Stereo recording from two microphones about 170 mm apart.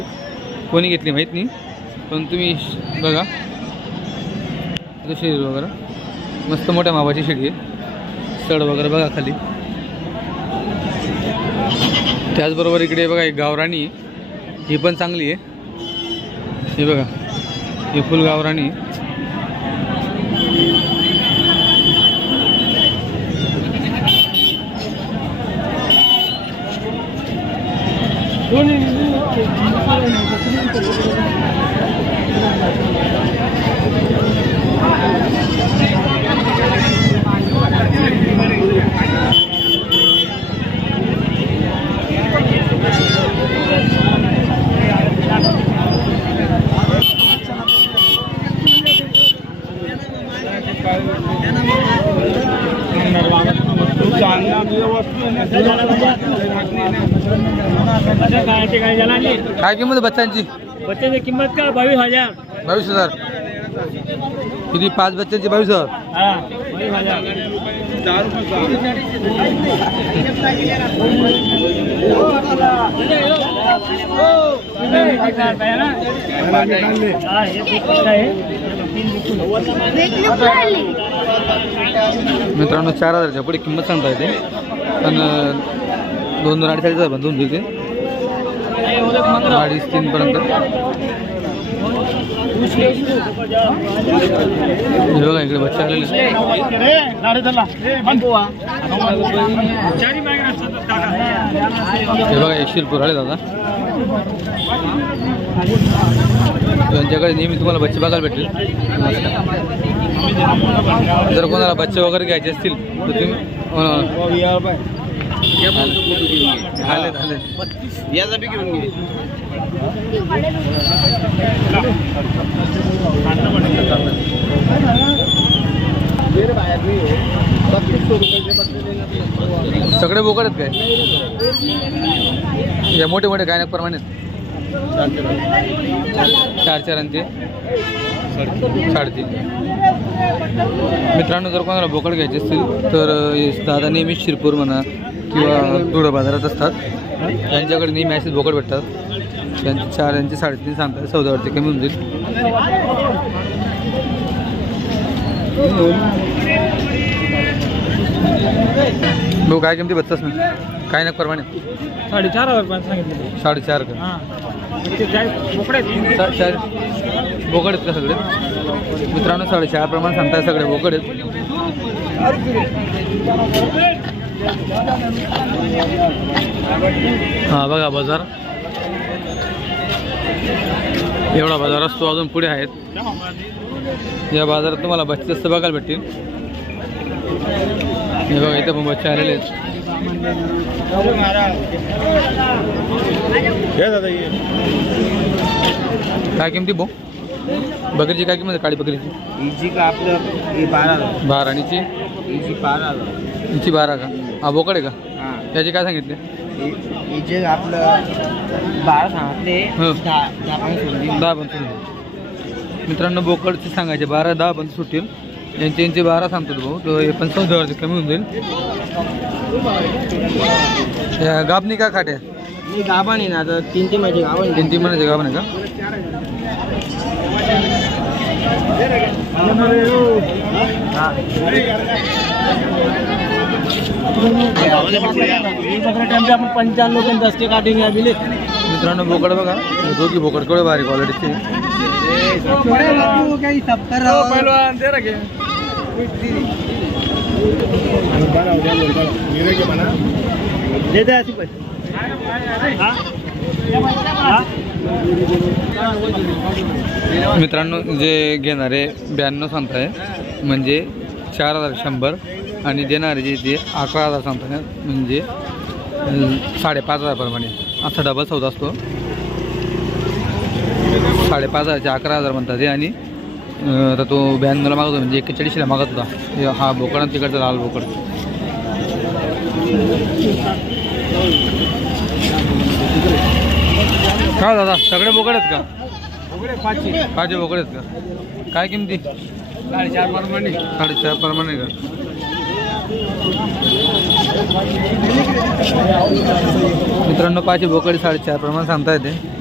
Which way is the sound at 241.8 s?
10° left (ahead or behind).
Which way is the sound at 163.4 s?
5° right (ahead or behind).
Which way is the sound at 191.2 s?
55° right (ahead or behind).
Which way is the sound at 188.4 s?
10° right (ahead or behind).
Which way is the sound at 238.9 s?
10° right (ahead or behind).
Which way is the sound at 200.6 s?
50° right (ahead or behind).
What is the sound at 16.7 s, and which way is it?
Speech, 10° right (ahead or behind).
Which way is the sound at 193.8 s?
50° left (ahead or behind).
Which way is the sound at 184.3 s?
10° right (ahead or behind).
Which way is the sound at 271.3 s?
10° right (ahead or behind).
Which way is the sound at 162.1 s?
20° left (ahead or behind).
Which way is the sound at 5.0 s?
10° right (ahead or behind).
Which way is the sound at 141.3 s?
15° right (ahead or behind).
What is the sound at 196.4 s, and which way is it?
A man's voice, 10° right (ahead or behind).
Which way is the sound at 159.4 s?
10° right (ahead or behind).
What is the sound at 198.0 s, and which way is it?
A man's voice, 10° right (ahead or behind).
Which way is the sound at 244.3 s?
55° right (ahead or behind).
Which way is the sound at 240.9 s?
10° left (ahead or behind).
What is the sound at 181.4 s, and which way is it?
A man's voice, centre (ahead or behind).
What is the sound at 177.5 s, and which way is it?
Speech, 10° right (ahead or behind).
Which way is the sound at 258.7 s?
10° right (ahead or behind).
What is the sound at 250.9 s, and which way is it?
Speech, 85° right.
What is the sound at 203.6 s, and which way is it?
A man's voice, 10° right (ahead or behind).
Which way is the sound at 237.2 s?
35° left (ahead or behind).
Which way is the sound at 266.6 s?
10° right (ahead or behind).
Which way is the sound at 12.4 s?
Centre (ahead or behind).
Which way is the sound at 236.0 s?
10° left (ahead or behind).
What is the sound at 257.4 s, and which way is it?
A man's voice, 5° right (ahead or behind).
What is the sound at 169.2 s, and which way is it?
Speech, 10° right (ahead or behind).